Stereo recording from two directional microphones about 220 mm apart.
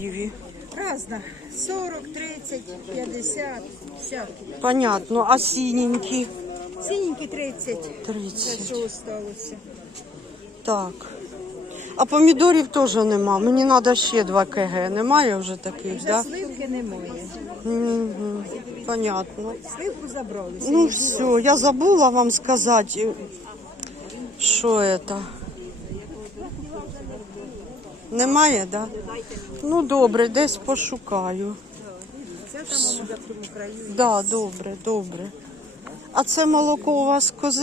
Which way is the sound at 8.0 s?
25° right (ahead or behind).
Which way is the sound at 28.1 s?
30° right (ahead or behind).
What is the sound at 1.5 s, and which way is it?
Speech, 15° right (ahead or behind).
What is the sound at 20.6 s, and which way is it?
Speech, 35° right (ahead or behind).